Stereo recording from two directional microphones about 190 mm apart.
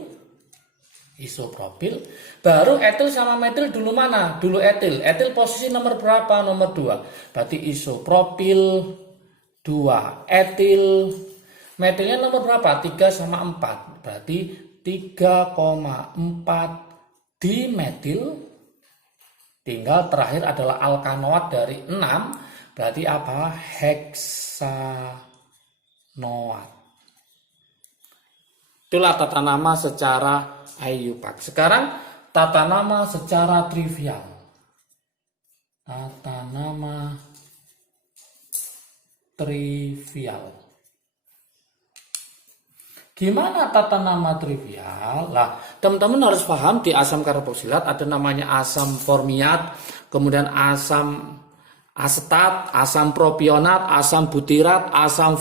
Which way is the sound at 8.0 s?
55° right (ahead or behind).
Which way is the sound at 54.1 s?
40° right (ahead or behind).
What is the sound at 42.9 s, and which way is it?
Speech, 55° right (ahead or behind).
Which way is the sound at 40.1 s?
55° right (ahead or behind).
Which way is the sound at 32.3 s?
60° right (ahead or behind).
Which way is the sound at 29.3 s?
25° right (ahead or behind).